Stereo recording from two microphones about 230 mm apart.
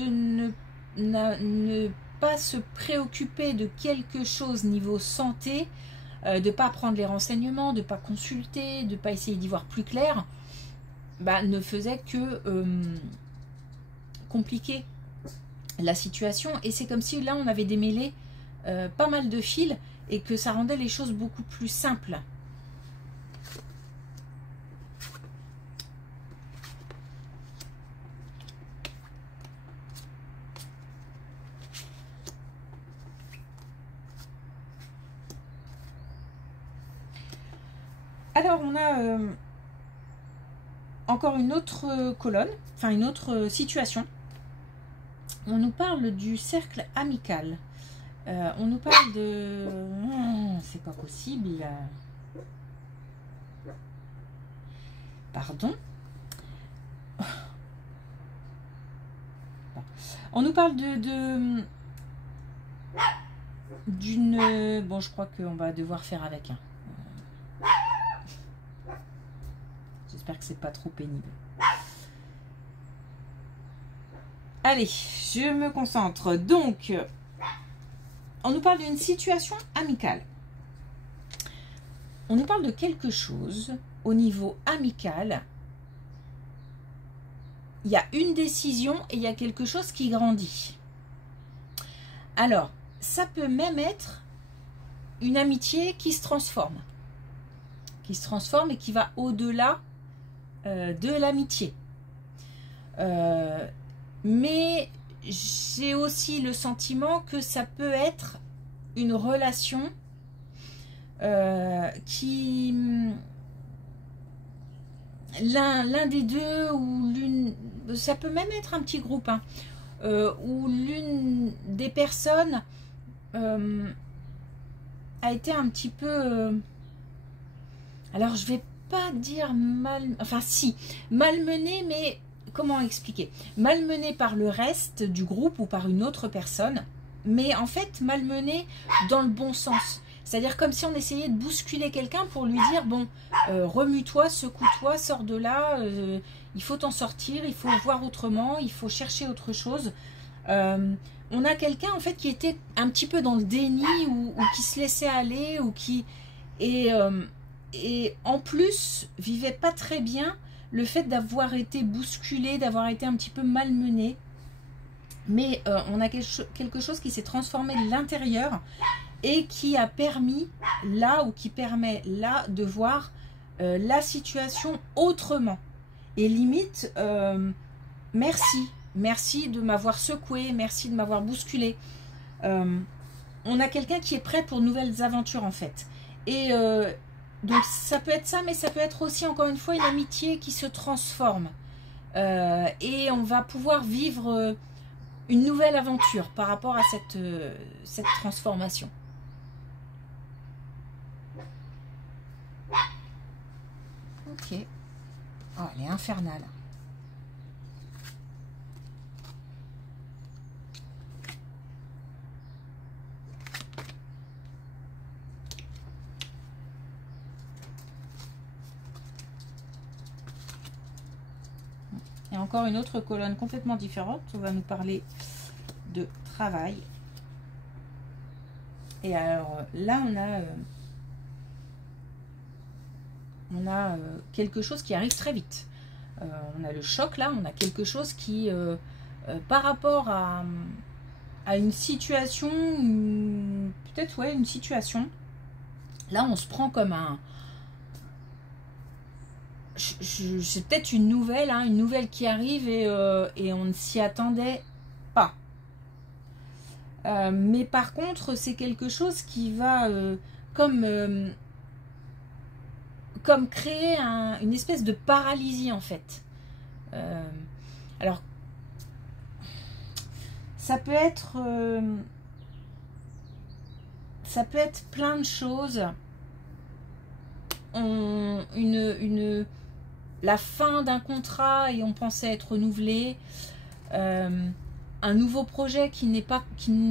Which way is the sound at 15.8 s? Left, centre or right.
Right.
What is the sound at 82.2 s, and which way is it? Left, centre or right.
Speech, right.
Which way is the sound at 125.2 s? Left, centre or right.
Right.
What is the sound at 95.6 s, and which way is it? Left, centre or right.
Speech, right.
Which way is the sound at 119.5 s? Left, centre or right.
Right.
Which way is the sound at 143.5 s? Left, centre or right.
Right.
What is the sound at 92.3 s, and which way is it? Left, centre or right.
Speech, right.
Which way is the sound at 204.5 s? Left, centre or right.
Right.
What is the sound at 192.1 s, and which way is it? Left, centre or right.
Speech, right.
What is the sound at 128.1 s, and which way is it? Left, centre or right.
A child's voice, right.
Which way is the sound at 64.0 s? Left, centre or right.
Right.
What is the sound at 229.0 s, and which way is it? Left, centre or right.
Speech, right.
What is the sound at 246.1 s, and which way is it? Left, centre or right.
Speech, right.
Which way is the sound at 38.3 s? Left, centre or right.
Right.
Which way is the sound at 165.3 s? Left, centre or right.
Right.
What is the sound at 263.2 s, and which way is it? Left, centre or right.
Speech, right.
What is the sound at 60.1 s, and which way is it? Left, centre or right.
Speech, right.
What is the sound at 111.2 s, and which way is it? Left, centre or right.
Speech, right.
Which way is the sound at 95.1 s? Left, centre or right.
Right.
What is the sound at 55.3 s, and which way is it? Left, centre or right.
Speech, right.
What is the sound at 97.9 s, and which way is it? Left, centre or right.
Speech, right.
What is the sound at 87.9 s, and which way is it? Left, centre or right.
Speech, right.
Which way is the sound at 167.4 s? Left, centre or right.
Right.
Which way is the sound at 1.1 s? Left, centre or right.
Right.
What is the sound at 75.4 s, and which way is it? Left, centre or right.
Speech, right.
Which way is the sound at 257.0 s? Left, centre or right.
Right.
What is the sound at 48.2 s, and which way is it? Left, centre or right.
Speech, right.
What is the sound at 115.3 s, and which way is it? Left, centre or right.
Speech, right.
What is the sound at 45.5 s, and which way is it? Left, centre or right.
Speech, right.